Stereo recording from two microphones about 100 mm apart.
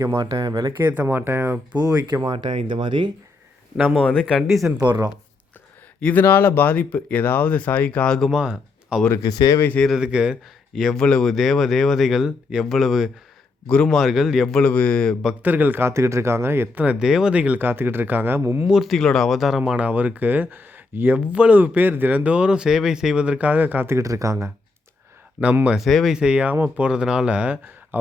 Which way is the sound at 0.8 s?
15° right (ahead or behind).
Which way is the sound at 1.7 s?
40° right (ahead or behind).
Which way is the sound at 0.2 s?
50° right (ahead or behind).